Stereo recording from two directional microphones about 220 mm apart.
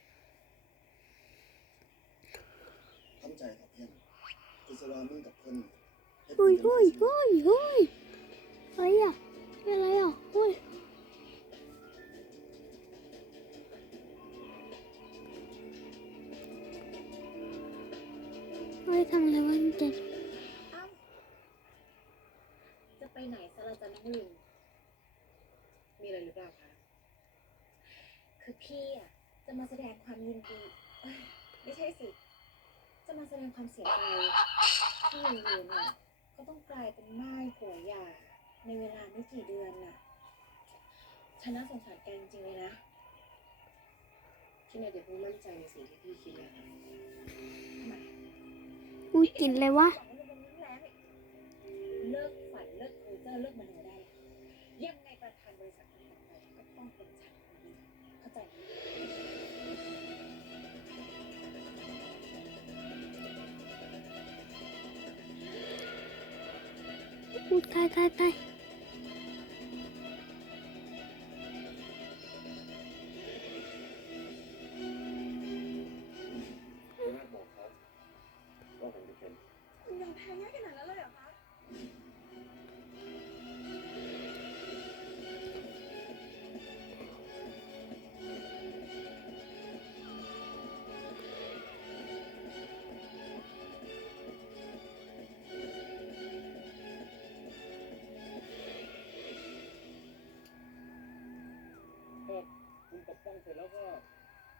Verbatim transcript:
ทำใจครับเพื่อนคือสว่ามึงกับเพื่อนเฮ้ยเฮ้ยเฮ้ยเฮ้ยอะไรอ่ะอะไรอ่ะเฮ้ยเฮ้ยทำอะไรวะเจ๊จะไปไหนซะละจ๊ะน้องลินมีอะไรหรือเปล่าคะคือพี่อ่ะจะมาแสดงความยินดีไม่ใช่สิจะมาแสดงความเสียใจที่ลินลินเนี่ยก็ต้องกลายเป็นม่ายผัวหย่าในเวลาไม่กี่เดือนน่ะฉันน่าสงสารแกจริงๆเลยนะพี่เนี่ยเดี๋ยวเพิ่งมั่นใจในสิ่งที่พี่คิดนะทำไมอุ้ยกินเลยวะเลิกฝันเลิกโคเจอร์เลิกมโนได้ยังไงประธานบริษัทนี้ก็ต้องเป็นฉันคนนี้เข้าใจไหมอุ้ยตายตายตายยังแพ้ง่ายขนาดนั้นเลยเหรอคะก็คุณปกป้องเสร็จแล้วก็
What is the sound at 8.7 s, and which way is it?
A child's voice, 15° left (ahead or behind).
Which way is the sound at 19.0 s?
45° left (ahead or behind).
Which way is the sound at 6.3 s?
15° left (ahead or behind).